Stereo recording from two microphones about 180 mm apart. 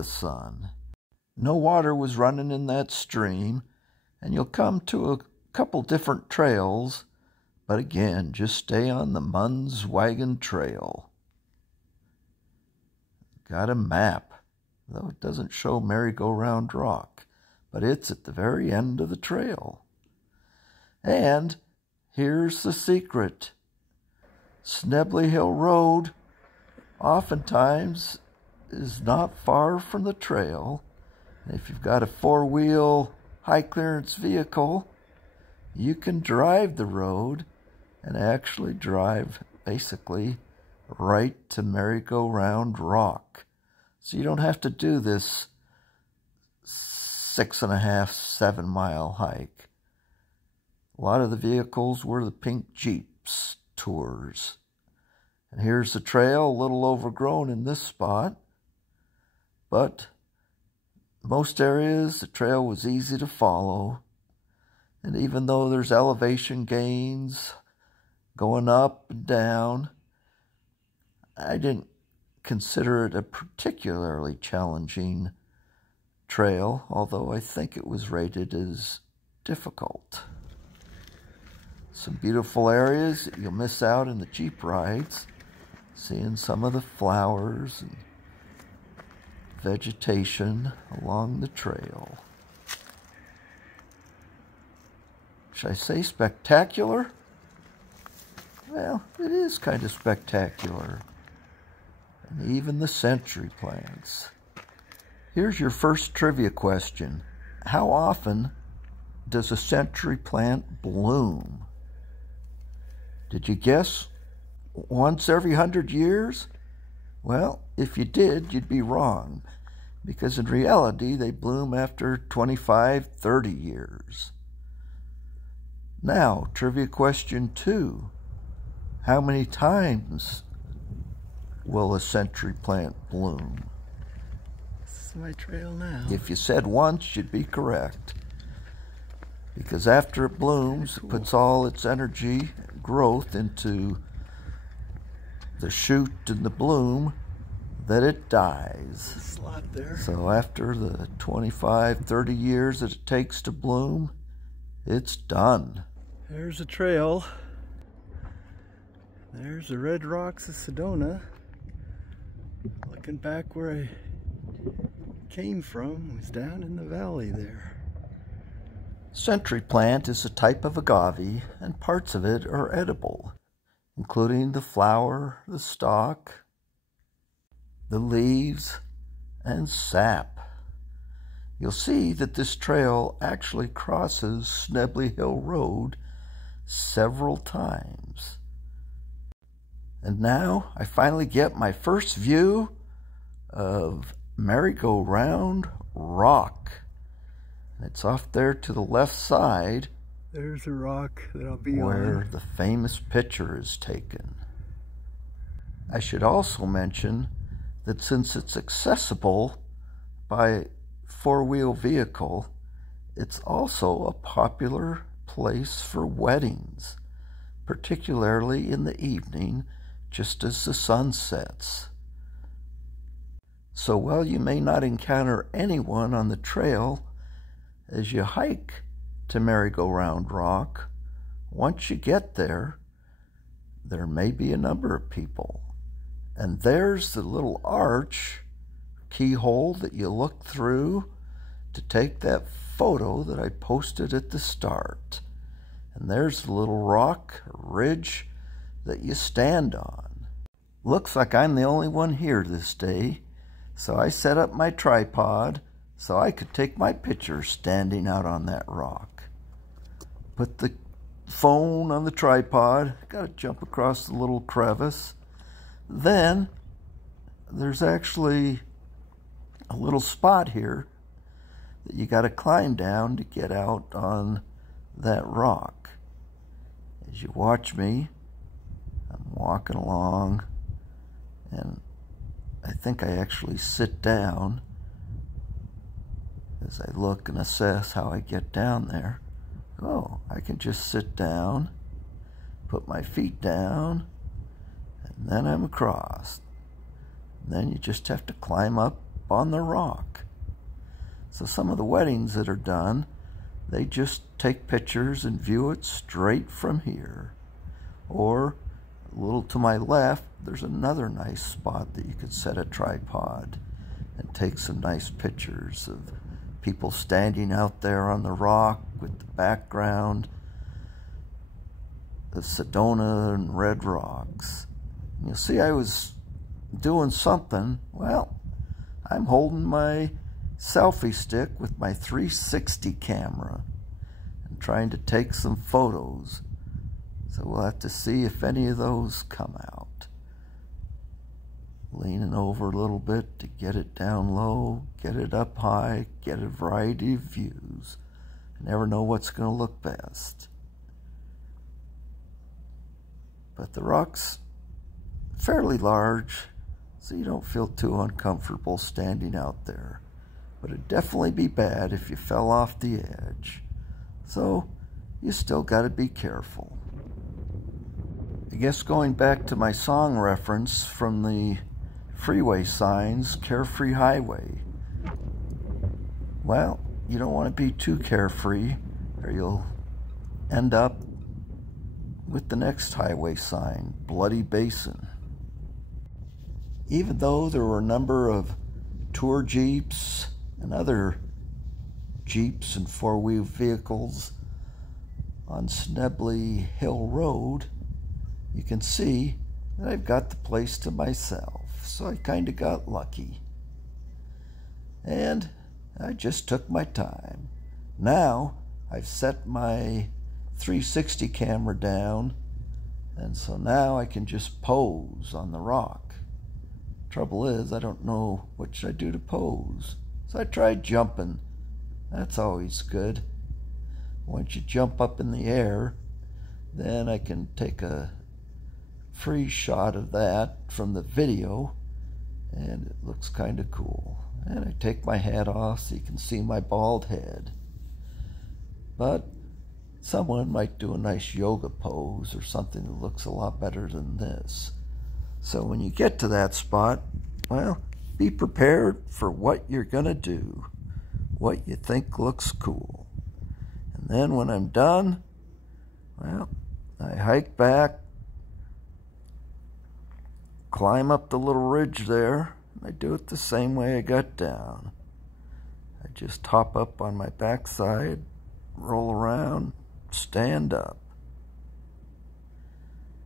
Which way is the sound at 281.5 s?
15° left (ahead or behind).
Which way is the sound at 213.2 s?
10° left (ahead or behind).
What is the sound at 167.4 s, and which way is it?
Speech, 5° right (ahead or behind).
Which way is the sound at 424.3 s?
10° left (ahead or behind).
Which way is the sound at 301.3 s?
10° left (ahead or behind).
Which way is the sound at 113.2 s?
10° left (ahead or behind).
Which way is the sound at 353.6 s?
15° left (ahead or behind).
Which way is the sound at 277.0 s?
15° left (ahead or behind).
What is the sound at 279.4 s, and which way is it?
Speech, 15° left (ahead or behind).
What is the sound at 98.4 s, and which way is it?
Speech, 10° left (ahead or behind).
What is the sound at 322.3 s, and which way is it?
Speech, 15° left (ahead or behind).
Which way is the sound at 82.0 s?
10° left (ahead or behind).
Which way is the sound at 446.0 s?
10° right (ahead or behind).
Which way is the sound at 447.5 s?
15° left (ahead or behind).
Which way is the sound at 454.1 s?
5° left (ahead or behind).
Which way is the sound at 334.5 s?
15° left (ahead or behind).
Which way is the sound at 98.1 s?
15° left (ahead or behind).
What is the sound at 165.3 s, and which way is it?
Speech, 10° right (ahead or behind).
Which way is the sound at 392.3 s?
10° left (ahead or behind).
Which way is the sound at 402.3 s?
5° left (ahead or behind).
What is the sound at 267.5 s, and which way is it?
Speech, 15° left (ahead or behind).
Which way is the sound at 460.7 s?
10° left (ahead or behind).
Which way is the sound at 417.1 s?
10° left (ahead or behind).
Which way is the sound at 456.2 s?
10° left (ahead or behind).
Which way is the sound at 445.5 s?
5° left (ahead or behind).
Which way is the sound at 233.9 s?
10° left (ahead or behind).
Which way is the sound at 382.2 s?
10° left (ahead or behind).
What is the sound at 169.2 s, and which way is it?
Speech, 10° left (ahead or behind).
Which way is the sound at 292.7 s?
10° left (ahead or behind).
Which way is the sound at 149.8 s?
10° left (ahead or behind).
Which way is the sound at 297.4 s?
15° left (ahead or behind).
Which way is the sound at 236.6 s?
10° left (ahead or behind).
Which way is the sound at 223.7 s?
10° left (ahead or behind).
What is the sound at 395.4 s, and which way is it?
Speech, 10° left (ahead or behind).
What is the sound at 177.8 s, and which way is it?
Speech, 10° left (ahead or behind).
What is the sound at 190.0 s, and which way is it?
Speech, 10° left (ahead or behind).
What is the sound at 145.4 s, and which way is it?
Speech, 10° left (ahead or behind).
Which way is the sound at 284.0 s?
15° left (ahead or behind).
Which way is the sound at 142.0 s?
10° left (ahead or behind).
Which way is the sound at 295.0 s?
15° left (ahead or behind).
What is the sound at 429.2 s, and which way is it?
Speech, 10° left (ahead or behind).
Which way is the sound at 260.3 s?
15° left (ahead or behind).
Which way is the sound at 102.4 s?
10° left (ahead or behind).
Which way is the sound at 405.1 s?
10° left (ahead or behind).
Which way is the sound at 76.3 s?
10° left (ahead or behind).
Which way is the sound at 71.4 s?
10° left (ahead or behind).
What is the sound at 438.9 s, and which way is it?
A man's voice, 5° left (ahead or behind).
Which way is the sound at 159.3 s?
5° right (ahead or behind).